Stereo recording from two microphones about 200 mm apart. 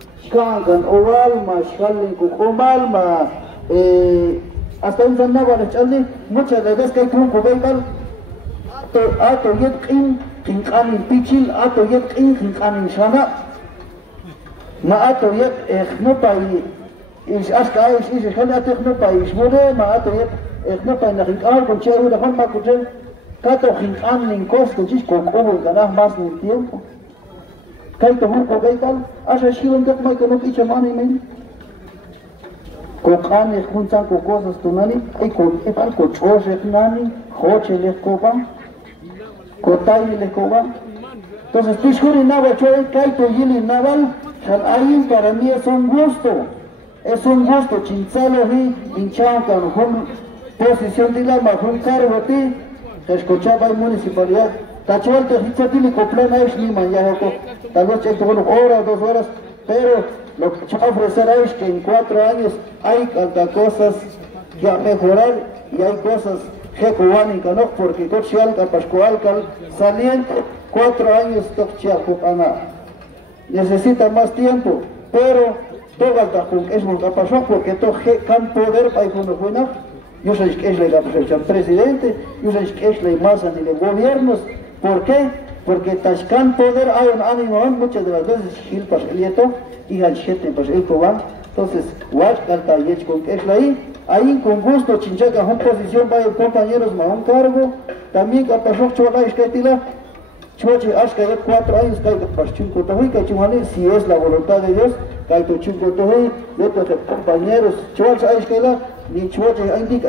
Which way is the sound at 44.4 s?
35° left (ahead or behind).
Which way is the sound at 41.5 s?
30° left (ahead or behind).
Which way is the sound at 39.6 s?
30° left (ahead or behind).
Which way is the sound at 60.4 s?
30° left (ahead or behind).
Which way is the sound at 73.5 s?
35° left (ahead or behind).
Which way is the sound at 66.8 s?
35° left (ahead or behind).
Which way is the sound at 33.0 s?
30° left (ahead or behind).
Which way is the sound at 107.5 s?
35° left (ahead or behind).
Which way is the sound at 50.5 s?
35° left (ahead or behind).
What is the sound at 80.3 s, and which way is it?
Speech, 35° left (ahead or behind).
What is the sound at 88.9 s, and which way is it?
Speech, 35° left (ahead or behind).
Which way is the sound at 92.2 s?
35° left (ahead or behind).